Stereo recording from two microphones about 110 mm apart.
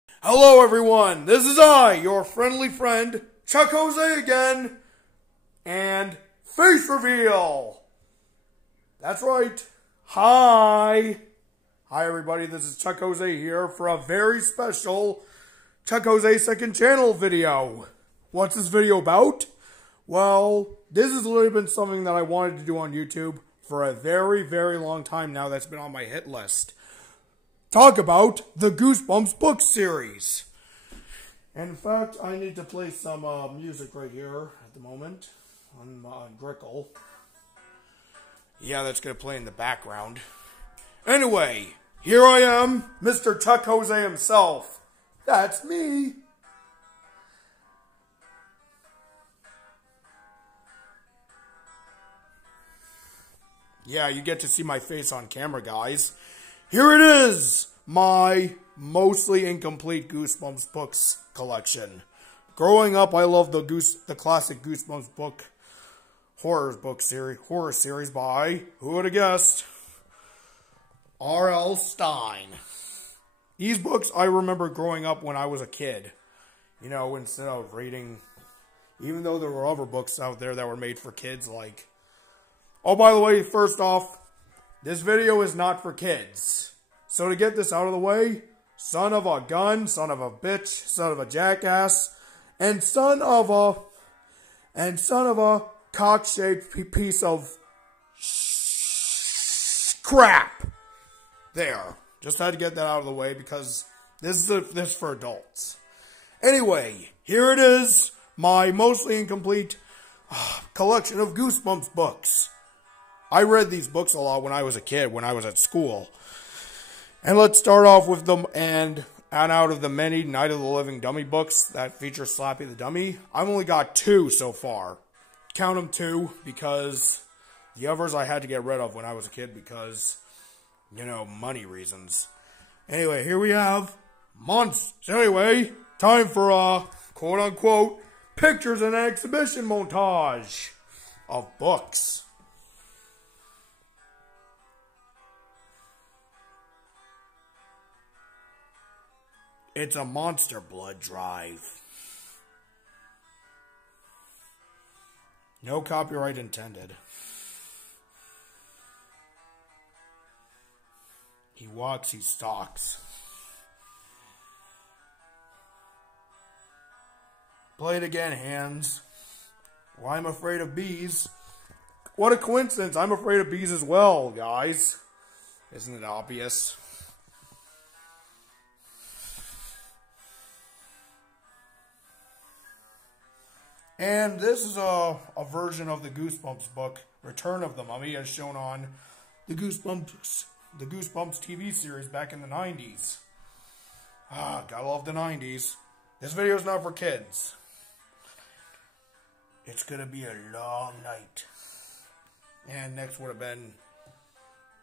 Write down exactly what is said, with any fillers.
Hello everyone, this is I, your friendly friend, Chuck Jose again, and face reveal! That's right, hi! Hi everybody, this is Chuck Jose here for a very special Chuck Jose Second Channel video. What's this video about? Well, this has literally been something that I wanted to do on YouTube for a very, very long time now that's been on my hit list. Talk about the Goosebumps book series. And in fact, I need to play some uh, music right here at the moment on, uh, on Grickle. Yeah, that's going to play in the background. Anyway, here I am, Mister Chuck Jose himself. That's me. Yeah, you get to see my face on camera, guys. Here it is, my mostly incomplete Goosebumps books collection. Growing up, I loved the Goose, the classic Goosebumps book horror book series, horror series by, who would have guessed, R L Stine. These books I remember growing up when I was a kid. You know, instead of reading, even though there were other books out there that were made for kids, like. Oh, by the way, first off. This video is not for kids. So to get this out of the way, son of a gun, son of a bitch, son of a jackass, and son of a, and son of a cock-shaped piece of crap. There. Just had to get that out of the way because this is, a, this is for adults. Anyway, here it is, my mostly incomplete uh, collection of Goosebumps books. I read these books a lot when I was a kid, when I was at school. And let's start off with them, and, and out of the many Night of the Living Dummy books that feature Slappy the Dummy, I've only got two so far. Count them two, because the others I had to get rid of when I was a kid because, you know, money reasons. Anyway, here we have months. Anyway, time for a, quote-unquote, pictures and exhibition montage of books. It's a monster blood drive. No copyright intended. He walks, he stalks. Play it again, hands. Well, I'm afraid of bees. What a coincidence. I'm afraid of bees as well, guys. Isn't it obvious? And this is a, a version of the Goosebumps book, Return of the Mummy, as shown on the Goosebumps, the Goosebumps T V series back in the nineties. Ah, gotta love the nineties. This video is not for kids. It's gonna be a long night. And next would have been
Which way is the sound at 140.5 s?
5° right (ahead or behind).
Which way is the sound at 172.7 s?
30° right (ahead or behind).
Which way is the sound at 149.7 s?
15° left (ahead or behind).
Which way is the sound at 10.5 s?
25° right (ahead or behind).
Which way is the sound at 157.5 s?
15° left (ahead or behind).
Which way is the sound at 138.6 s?
20° right (ahead or behind).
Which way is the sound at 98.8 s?
40° right (ahead or behind).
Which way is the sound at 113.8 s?
20° left (ahead or behind).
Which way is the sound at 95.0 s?
45° right (ahead or behind).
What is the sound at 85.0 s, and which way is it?
A man's voice, 35° right (ahead or behind).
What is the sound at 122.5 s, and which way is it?
Speech, 20° left (ahead or behind).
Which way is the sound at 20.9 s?
50° right (ahead or behind).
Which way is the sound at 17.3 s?
25° right (ahead or behind).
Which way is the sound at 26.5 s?
45° right (ahead or behind).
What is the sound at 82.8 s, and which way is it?
A man's voice, 15° left (ahead or behind).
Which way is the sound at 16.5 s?
25° right (ahead or behind).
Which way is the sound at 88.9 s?
25° right (ahead or behind).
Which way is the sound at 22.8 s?
40° right (ahead or behind).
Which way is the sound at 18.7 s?
35° right (ahead or behind).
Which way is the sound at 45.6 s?
50° right (ahead or behind).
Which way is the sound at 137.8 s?
5° right (ahead or behind).